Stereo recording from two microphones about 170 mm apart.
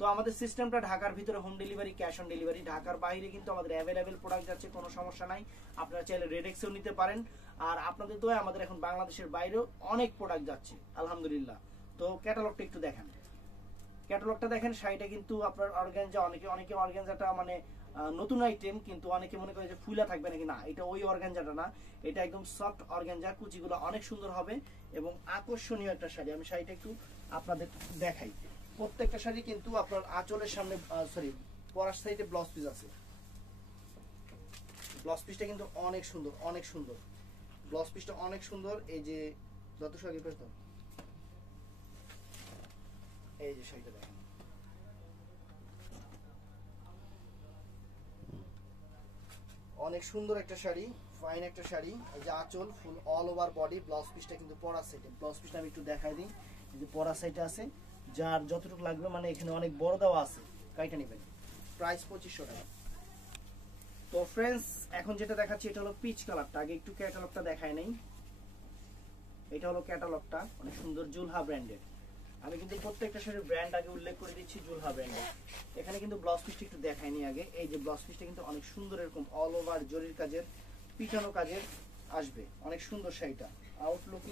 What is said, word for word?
তো আমাদের সিস্টেমটা ঢাকার ভিতরে home delivery, cash on delivery. ঢাকার বাইরে কিন্তু আমাদের অ্যাভেলেবেল প্রোডাক্ট যাচ্ছে, কোনো সমস্যা নাই। আপনারা চাইলে রেডেক্সেও নিতে পারেন। আর আপনাদের দোয়া আমাদের এখন বাংলাদেশের বাইরেও অনেক প্রোডাক্ট যাচ্ছে আলহামদুলিল্লাহ। তো ক্যাটালগটা একটু দেখেন, ক্যাটালগটা দেখেন। শাড়িটা কিন্তু আপনার অর্গানজা, অনেকে অনেকে অর্গানজাটা মানে নতুন আইটেম, কিন্তু অনেকে মনে করে যে ফুলা থাকবে নাকি, না এটা ওই অর্গানজাটা না, এটা একদম সফট অর্গানজা। কুচিগুলো অনেক সুন্দর হবে এবং আকর্ষণীয় একটা শাড়ি। আমি শাড়িটা একটু আপনাদের দেখাই। প্রত্যেকটা শাড়ি কিন্তু আপনার আঁচলের সামনে সরি পরার সাইডে ব্লাউজ পিস আছে। ব্লাউজ পিসটা কিন্তু অনেক সুন্দর, অনেক সুন্দর ব্লাউজ পিসটা অনেক সুন্দর। এই যে যত শাড়ি পেতো, এই যে শাড়িটা দেখেন, অনেক সুন্দর একটা শাড়ি, ফাইন একটা শাড়ি। এই যে আঁচল ফুল অল ওভার বডি, ব্লাউজ পিসটা কিন্তু পরা সাইডে। ব্লাউজ পিসটা আমি একটু দেখাই দিই। এই যে পরা সাইডে আছে, যার যতটুকু লাগবে, মানে এখানে অনেক বড় দেওয়া আছে, কাইটা নেবেন। প্রাইস পঁচিশশো টাকা। তো ফ্রেন্ডস এখন যেটা দেখাচ্ছি এটা হলো পিচ কালারটা। আগে একটু ক্যাটালগটা দেখাই নেই। এটা হলো ক্যাটালগটা, অনেক সুন্দর, জুলহা ব্র্যান্ডের। আমি কিন্তু প্রত্যেকটা শাড়ির ব্র্যান্ড আগে উল্লেখ করে দিচ্ছি, জুলহা ব্র্যান্ডের। এখানে কিন্তু ব্লাউজ পিসটা একটু দেখাইনি আগে। এই যে ব্লাউজ পিসটা কিন্তু অনেক সুন্দর, এরকম অল ওভার জরির কাজের, পিটানো কাজের আসবে, অনেক সুন্দর শাড়িটা। আউটলুক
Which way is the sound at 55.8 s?
10° right (ahead or behind).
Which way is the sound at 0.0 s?
Centre (ahead or behind).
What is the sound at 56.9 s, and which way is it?
A man's voice, centre (ahead or behind).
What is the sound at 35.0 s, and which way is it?
Speech, centre (ahead or behind).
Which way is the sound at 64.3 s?
5° left (ahead or behind).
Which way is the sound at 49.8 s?
15° right (ahead or behind).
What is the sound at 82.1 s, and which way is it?
Speech, centre (ahead or behind).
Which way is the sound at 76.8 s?
5° left (ahead or behind).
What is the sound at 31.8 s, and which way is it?
Speech, 10° left (ahead or behind).